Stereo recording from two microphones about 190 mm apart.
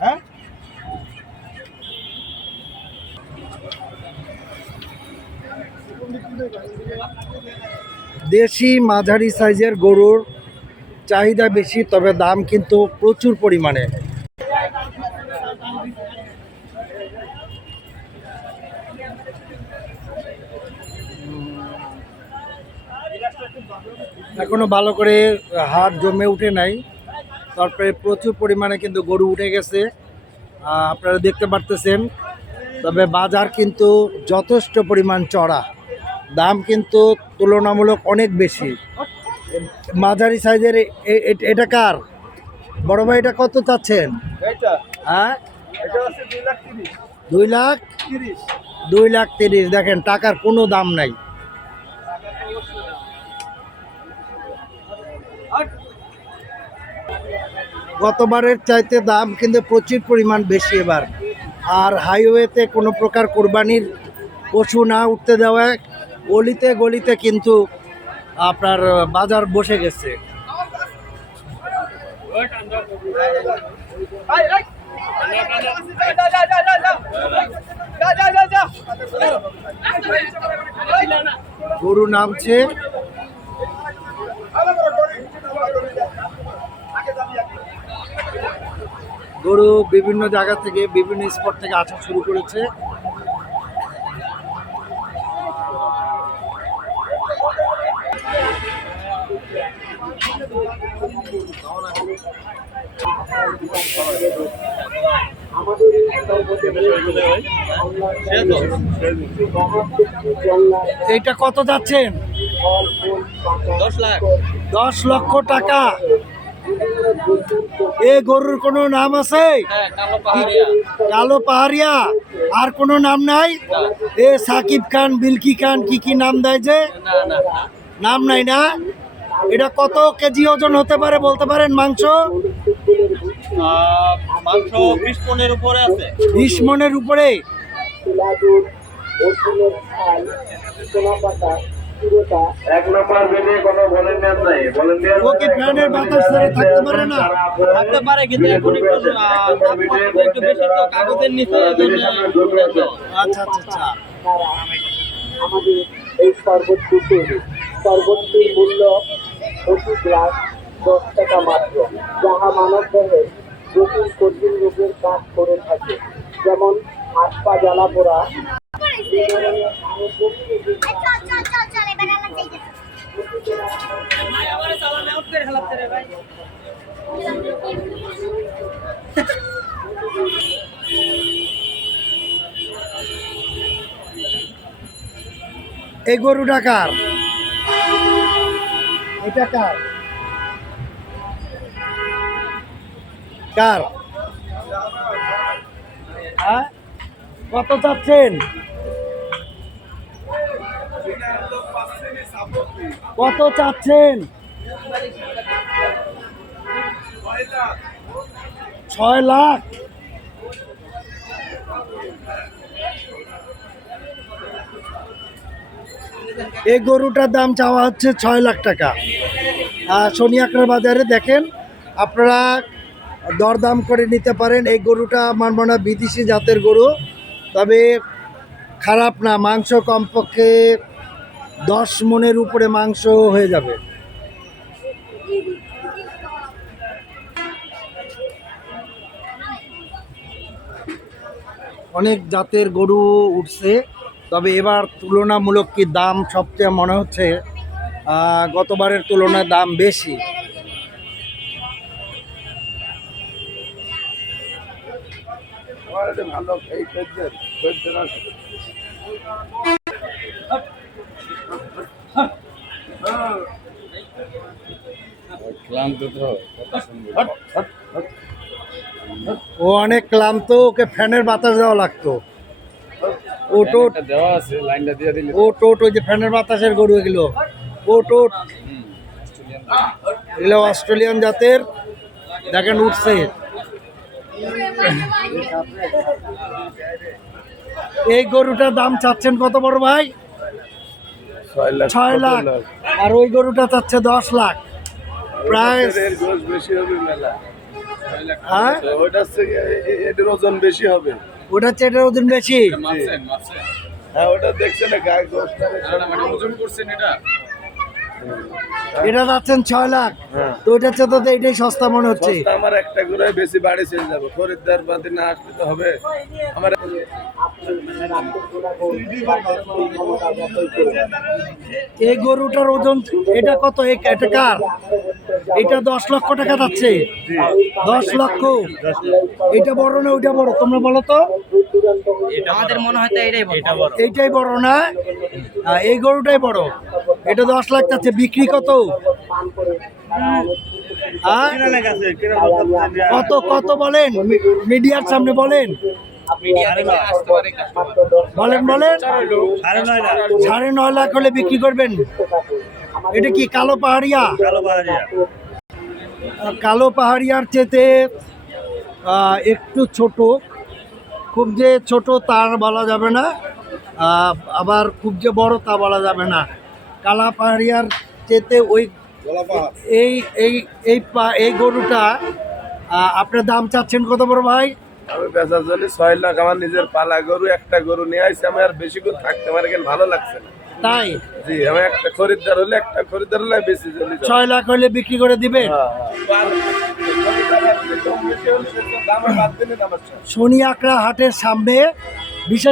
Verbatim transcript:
হ্যাঁ দেশি মাঝারি সাইজের গরুর চাহিদা বেশি, তবে দাম কিন্তু প্রচুর পরিমাণে। এখনো ভালো করে হাট জমে উঠে নাই, তারপরে প্রচুর পরিমাণে কিন্তু গরু উঠে গেছে, আপনারা দেখতে পারতেছেন। তবে বাজার কিন্তু যথেষ্ট পরিমাণ চড়া, দাম কিন্তু তুলনামূলক অনেক বেশি। মাঝারি সাইজের এটা কার বড় ভাই? এটা কত চাচ্ছেন? হ্যাঁ দুই লাখ দুই লাখ তিরিশ। দেখেন টাকার কোনো দাম নাই। গতবারের চাইতে দাম কিন্তু প্রচুর পরিমাণ বেশি এবার। আর হাইওয়েতে কোনো প্রকার কোরবানির পশু না উঠতে দেওয়ায় গলিতে গলিতে কিন্তু আপনার বাজার বসে গেছে। গরু নামছে, গরু বিভিন্ন জায়গা থেকে বিভিন্ন স্পট থেকে আসা শুরু করেছে। এইটা কত যাচ্ছেন? দশ লাখ দশ লক্ষ টাকা। এই গরুর কোনো নাম আছে? কালো পাহাড়িয়া। আর কোনো নাম নাই? এ সাকিব খান, বিলকি খান, কি কি নাম দেয় যে? নাম নাই না? এটা কত কেজি ওজন হতে পারে বলতে পারেন? মাংস মাংস বিশ মনের উপরে আছে। বিশ মনের উপরে। ওকে ফ্যানের বাতাস ছাড়া থাকতে পারে না? থাকতে পারে, কিন্তু এখন একটু একটু বেশি তো কাগজের নিচে। আচ্ছা আচ্ছা আচ্ছা। আমাদের এই সর্বোচ্চ সর্বোচ্চ মূল্য প্রতি গ্লাস দশ টাকা মাত্র, যাহা মানব দেহের জটিল কঠিন রোগের কাজ করে থাকে, যেমন হাত পা জ্বালা পোড়া। এই গরুটা কার? এটা কার? কার? হ্যাঁ কত চাচ্ছেন? কত চাচ্ছেন? ছয় লাখ। এই গরুটার দাম চাওয়া হচ্ছে ছয় লাখ টাকা। আর শনিয়াকড়া বাজারে দেখেন, আপনারা দরদাম করে নিতে পারেন। এই গরুটা আমার মনে হয় বিদেশি জাতের গরু, তবে খারাপ না, মাংস কমপক্ষে দশ মনের উপরে মাংস হয়ে যাবে। অনেক জাতের গরু উঠছে, তবে এবার তুলনামূলক কি দাম সবচেয়ে মনে হচ্ছে গতবারের তুলনায় দাম বেশি। ভালো ক্লান্ত তো, ও অনেক ক্লান্ত, ওকে ফ্যানের বাতাস দেওয়া লাগতো। ও টোট দেওয়া আছে, লাইনটা দিয়ে দিলে ও টোট, ওই যে ফ্যানের বাতাসের গরু এগুলো, ও টোট এগুলো অস্ট্রেলিয়ান জাতের। দেখেন উঠছে। এই গরুটার দাম চাচ্ছেন কত বড় ভাই? ছয় লাখ। আর ওই গরুটা চাচ্ছে দশ লাখ। প্রায় হ্যাঁ, এটার ওজন বেশি হবে। ওটা হচ্ছে এটার ওজন বেশি। হ্যাঁ, ওটা দেখছেন এটা যাচ্ছেন ছয় লাখ। তো ওইটা হচ্ছে তো এইটাই সস্তা মনে হচ্ছে। আমার একটা করে বেশি বাড়ি চলে যাবে, খরিদ্দার বাদে না আসলে তো হবে। আমার এই গরুটার ওজন এটা কত? এটা কার? এটা দশ লক্ষ টাকা যাচ্ছে। দশ লক্ষ। এটা বড় না ওইটা বড়? তোমরা বলো তো। আমাদের মনে হয় এটাই বড়। এইটাই বড় না? এই গরুটাই বড়। এটা দশ লাখ যাচ্ছে। বিক্রি কত? কত কত বলেন? মিডিয়ার সামনে বলেন, বলেন বলেন। সাড়ে নয় লাখ হলে বিক্রি করবেন। এটা কি কালো পাহাড়িয়া? কালো পাহাড়িয়ার চেয়ে একটু ছোট, খুব যে ছোট তার বলা যাবে না, আবার খুব যে বড় তা বলা যাবে না। কালা পাহাড়িয়ার চেয়ে ওই এই এই এই এই গরুটা আপনার দাম চাচ্ছেন কত বড় ভাই? আমি বেচার জন্য ছয় লাখ। আমার নিজের পালা গরু, একটা গরু নিয়ে আসছি। আমি আর বেশি করে থাকতে পারি কেন, ভালো লাগছে না তাই। জি, আমি একটা খরিদ্দার হলে একটা খরিদ্দার হলে বেশি জন্য ছয় লাখ হলে বিক্রি করে দিবেন। শনিয়াকড়া হাটের সামনে বিশেষ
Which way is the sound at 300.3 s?
55° left (ahead or behind).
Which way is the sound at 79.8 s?
60° right (ahead or behind).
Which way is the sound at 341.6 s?
45° right (ahead or behind).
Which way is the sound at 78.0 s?
15° left (ahead or behind).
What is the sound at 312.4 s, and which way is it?
A man's voice, 55° left (ahead or behind).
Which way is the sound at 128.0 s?
Centre (ahead or behind).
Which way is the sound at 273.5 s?
10° left (ahead or behind).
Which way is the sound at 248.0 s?
25° left (ahead or behind).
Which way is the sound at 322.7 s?
10° left (ahead or behind).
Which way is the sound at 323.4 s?
10° left (ahead or behind).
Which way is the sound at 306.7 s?
65° right (ahead or behind).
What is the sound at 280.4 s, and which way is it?
A man's voice, centre (ahead or behind).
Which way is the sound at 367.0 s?
10° left (ahead or behind).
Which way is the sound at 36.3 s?
Centre (ahead or behind).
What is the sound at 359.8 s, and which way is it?
Speech, 15° right (ahead or behind).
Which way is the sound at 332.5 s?
45° right (ahead or behind).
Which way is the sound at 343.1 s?
10° right (ahead or behind).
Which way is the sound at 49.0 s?
10° left (ahead or behind).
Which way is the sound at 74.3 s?
10° right (ahead or behind).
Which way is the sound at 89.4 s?
10° left (ahead or behind).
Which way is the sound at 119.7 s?
25° right (ahead or behind).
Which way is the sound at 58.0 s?
Centre (ahead or behind).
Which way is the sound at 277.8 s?
5° left (ahead or behind).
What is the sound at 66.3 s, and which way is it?
A man's voice, 15° left (ahead or behind).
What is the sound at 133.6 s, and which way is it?
Speech, 35° right (ahead or behind).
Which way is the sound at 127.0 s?
25° right (ahead or behind).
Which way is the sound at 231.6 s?
20° left (ahead or behind).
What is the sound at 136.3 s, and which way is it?
Speech, 5° right (ahead or behind).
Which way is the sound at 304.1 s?
40° left (ahead or behind).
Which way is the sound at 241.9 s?
25° left (ahead or behind).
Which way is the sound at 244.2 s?
20° left (ahead or behind).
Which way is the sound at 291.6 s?
15° left (ahead or behind).